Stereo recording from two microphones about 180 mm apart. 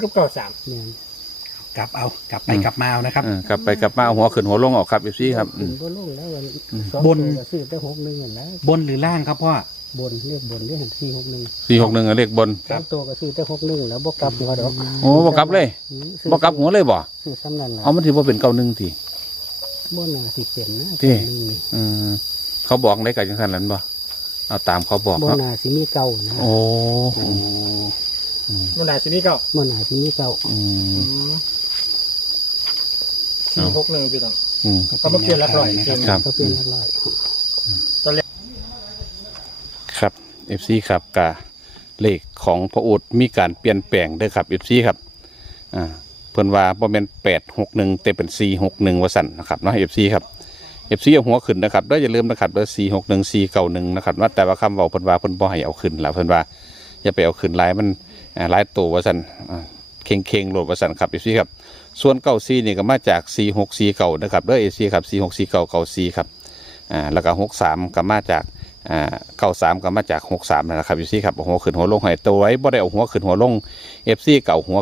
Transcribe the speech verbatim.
ลูกเก้าสามกลับเอากลับไปกลับมาเอานะครับกลับไปกลับมาหัวขึ้นหัวลงออกครับเอฟซีครับหัวลงแล้วบนซื้อได้หกหนึ่งแล้วบนหรือล่างครับพ่อบนเรียกบนเรียกสี่หกหนึ่งสี่หกหนึ่งเรียกบนสามตัวก็ซื้อได้หกหนึ่งแล้วบวกกลับหัวดอกโอ้บวกกลับเลยบวกกลับหัวเลยบ่ซื้อซ้ำนั่นแหละเอามันถือว่าเป็นเก้าหนึ่งทีบนน่ะสิเป็นนะที่อืมเขาบอกได้กับจังสันนั้นบ่เอาตามเขาบอกบนน่ะสิมีเก้านะโอ้บนน่ะสิมีเก้าบนน่ะสิมีเก้าอืมสี่หกหนึ่งพี่น้องเขาเปลี่ยนหลักร้อยครับเขาเปลี่ยนหลักร้อยครับเอฟซีครับกาเลขของพระอุดมีการเปลี่ยนแปลงด้วยครับเอฟซีครับอ่าเพิ่นว่าบ่แม่นแปดหกหนึ่งแต่เป็นสี่หกหนึ่งว่าสั่นนะครับเนาะเอฟซีครับเอฟซีเอาหัวขึ้นนะครับแล้วอย่าลืมนะครับว่าสี่หกหนึ่งสี่เก้าหนึ่งนะครับว่าแต่ว่าคำบอกเพิ่นว่าเพิ่นบ่ให้เอาขึ้นแล้วเพิ่นว่าอย่าไปเอาขึ้นหลายมันหลายตัวว่าสั่นเข่งเข่งโหลดว่าสั่นครับเอฟซีครับส่วนเก้าสี่นี่ก็มาจากสี่หกสี่เก้านะครับเด้อเอฟซีครับสี่หกสี่เก้าเก้าสี่ครับอ่าแล้วก็หกสามก็มาจากอ่าเก้าสามก็มาจากหกสามนะครับเอฟซีครับหัวขึ้นหัวลงให้ตัวไว้บ่ได้เอาหัวขึ้นหัวลงเอฟซีเก่าหัว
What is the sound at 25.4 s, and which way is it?
Speech, 20° left (ahead or behind).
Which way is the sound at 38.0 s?
50° left (ahead or behind).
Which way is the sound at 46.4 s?
Centre (ahead or behind).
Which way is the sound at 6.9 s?
25° left (ahead or behind).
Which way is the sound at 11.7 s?
10° right (ahead or behind).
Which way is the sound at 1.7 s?
60° left (ahead or behind).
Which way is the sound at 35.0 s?
55° left (ahead or behind).